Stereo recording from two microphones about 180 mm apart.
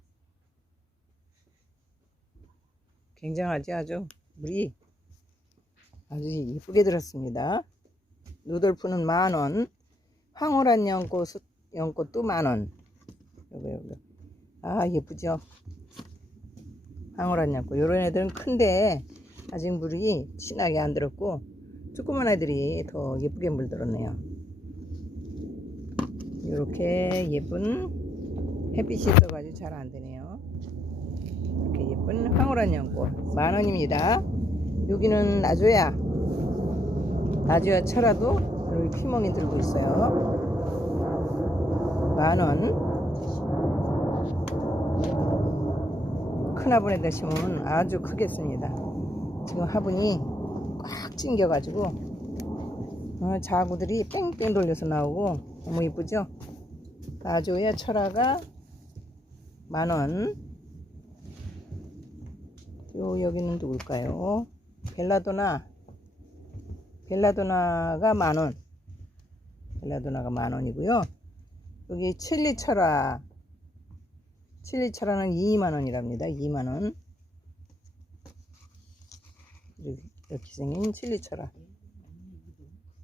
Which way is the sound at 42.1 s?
20° left (ahead or behind).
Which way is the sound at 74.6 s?
15° left (ahead or behind).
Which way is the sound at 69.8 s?
15° left (ahead or behind).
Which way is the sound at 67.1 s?
15° left (ahead or behind).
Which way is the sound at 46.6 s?
15° left (ahead or behind).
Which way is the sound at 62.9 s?
25° left (ahead or behind).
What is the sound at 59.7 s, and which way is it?
Speech, 20° left (ahead or behind).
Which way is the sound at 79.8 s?
15° left (ahead or behind).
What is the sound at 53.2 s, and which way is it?
Speech, 10° left (ahead or behind).